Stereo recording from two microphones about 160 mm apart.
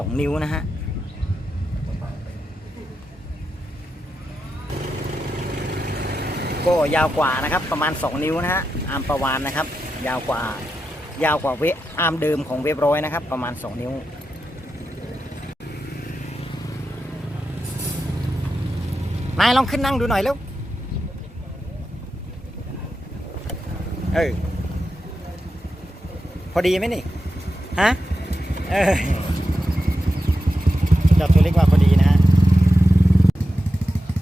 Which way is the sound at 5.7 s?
85° right.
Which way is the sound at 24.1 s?
Centre (ahead or behind).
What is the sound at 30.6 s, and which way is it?
Vehicle, 50° right (ahead or behind).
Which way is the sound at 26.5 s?
Centre (ahead or behind).